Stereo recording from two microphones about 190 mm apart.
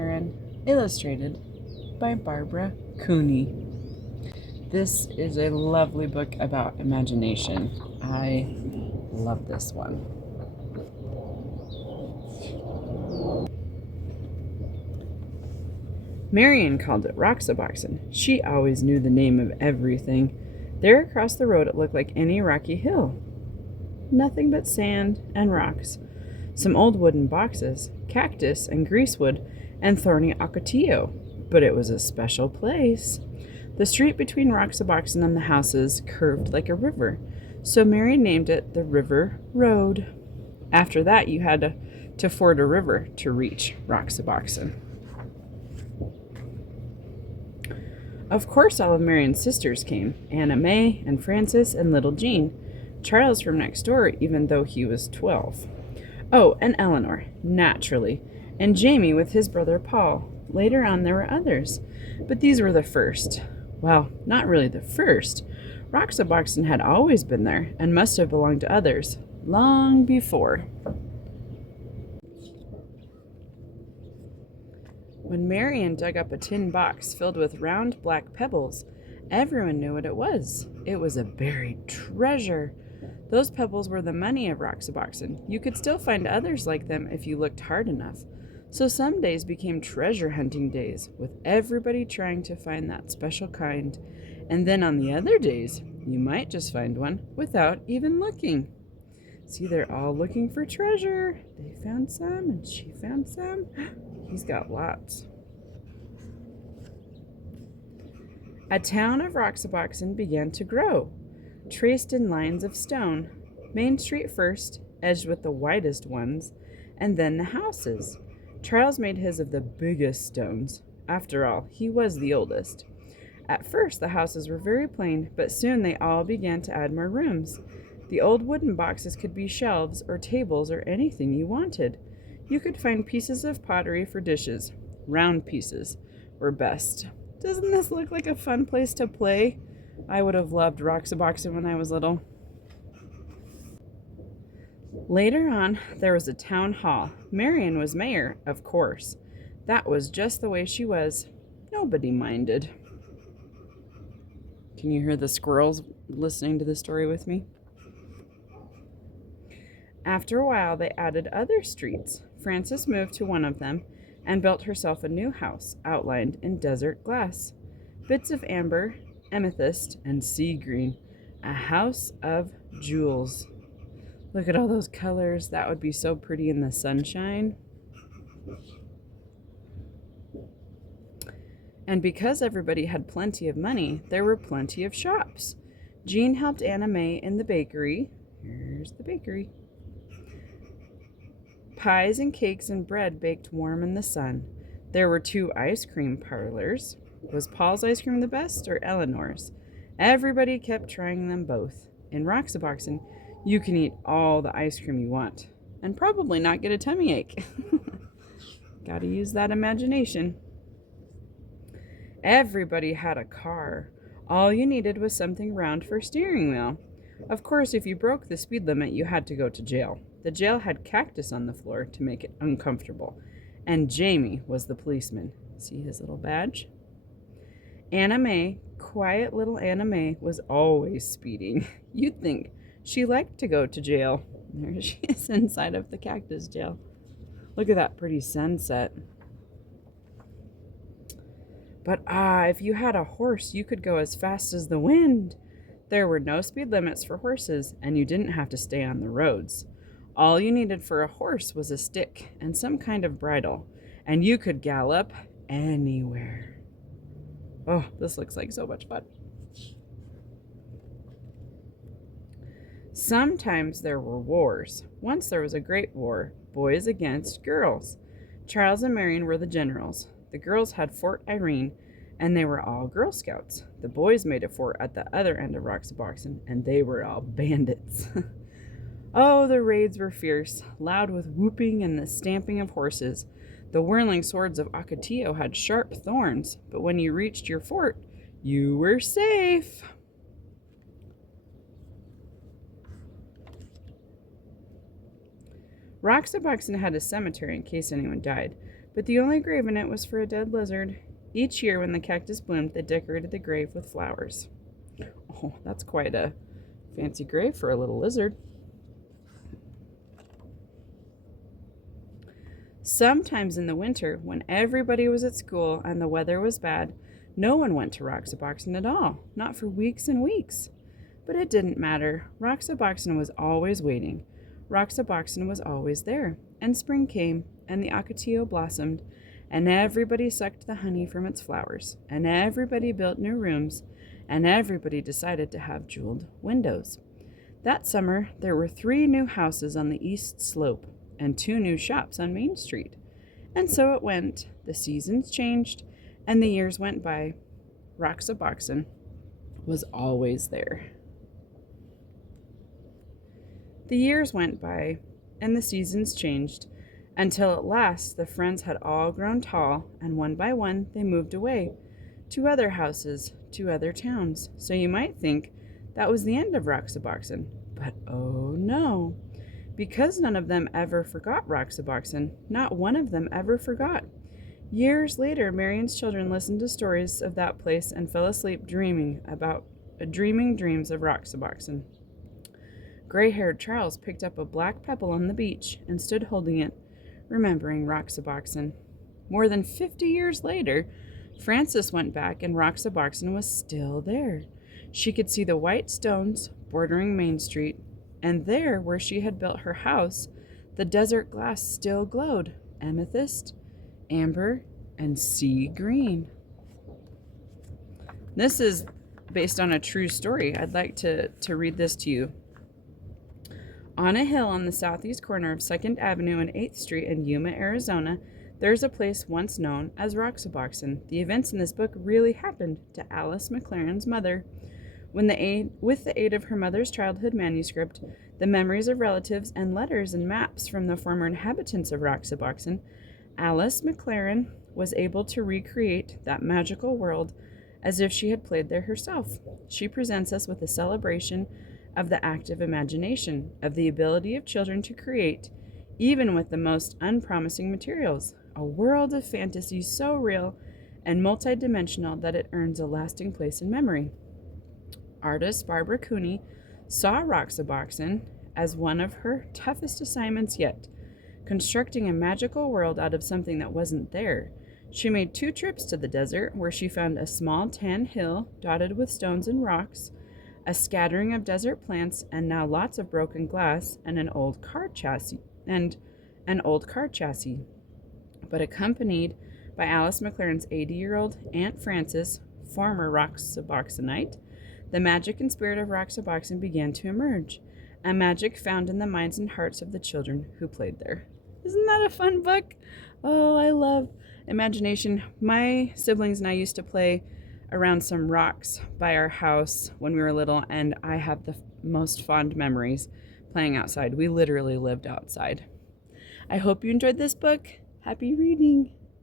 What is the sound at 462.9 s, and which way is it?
A woman's voice, 45° left (ahead or behind).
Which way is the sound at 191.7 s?
45° left (ahead or behind).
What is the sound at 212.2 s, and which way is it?
Speech, 50° left (ahead or behind).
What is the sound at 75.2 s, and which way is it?
A woman's voice, 50° left (ahead or behind).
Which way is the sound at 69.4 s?
50° left (ahead or behind).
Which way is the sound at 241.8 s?
45° left (ahead or behind).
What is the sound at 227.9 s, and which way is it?
Speech, 45° left (ahead or behind).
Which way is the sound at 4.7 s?
30° left (ahead or behind).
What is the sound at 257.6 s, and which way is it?
Speech, 45° left (ahead or behind).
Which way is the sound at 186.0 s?
45° left (ahead or behind).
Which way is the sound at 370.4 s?
50° left (ahead or behind).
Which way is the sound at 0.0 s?
25° left (ahead or behind).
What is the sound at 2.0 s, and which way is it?
Speech, 25° left (ahead or behind).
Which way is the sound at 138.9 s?
45° left (ahead or behind).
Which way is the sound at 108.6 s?
50° left (ahead or behind).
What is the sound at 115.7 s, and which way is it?
A woman's voice, 45° left (ahead or behind).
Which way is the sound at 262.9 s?
50° left (ahead or behind).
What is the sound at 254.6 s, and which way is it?
Speech, 50° left (ahead or behind).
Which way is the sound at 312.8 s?
45° left (ahead or behind).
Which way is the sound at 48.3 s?
45° left (ahead or behind).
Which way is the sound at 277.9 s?
50° left (ahead or behind).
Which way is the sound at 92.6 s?
50° left (ahead or behind).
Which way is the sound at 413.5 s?
50° left (ahead or behind).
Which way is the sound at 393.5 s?
50° left (ahead or behind).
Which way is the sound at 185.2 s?
45° left (ahead or behind).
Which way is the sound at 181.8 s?
45° left (ahead or behind).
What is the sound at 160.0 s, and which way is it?
Speech, 45° left (ahead or behind).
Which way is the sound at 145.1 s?
45° left (ahead or behind).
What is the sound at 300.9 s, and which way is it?
Speech, 45° left (ahead or behind).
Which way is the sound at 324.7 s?
45° left (ahead or behind).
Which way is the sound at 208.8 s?
40° left (ahead or behind).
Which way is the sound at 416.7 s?
50° left (ahead or behind).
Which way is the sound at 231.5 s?
45° left (ahead or behind).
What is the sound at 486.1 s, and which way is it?
A woman's voice, 50° left (ahead or behind).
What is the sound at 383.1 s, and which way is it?
Speech, 50° left (ahead or behind).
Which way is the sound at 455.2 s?
45° left (ahead or behind).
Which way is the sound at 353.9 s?
50° left (ahead or behind).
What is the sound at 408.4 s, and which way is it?
Speech, 50° left (ahead or behind).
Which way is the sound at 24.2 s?
45° left (ahead or behind).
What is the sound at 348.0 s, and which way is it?
Speech, 45° left (ahead or behind).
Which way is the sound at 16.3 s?
45° left (ahead or behind).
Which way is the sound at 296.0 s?
45° left (ahead or behind).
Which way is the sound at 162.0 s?
45° left (ahead or behind).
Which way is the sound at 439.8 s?
45° left (ahead or behind).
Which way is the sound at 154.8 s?
50° left (ahead or behind).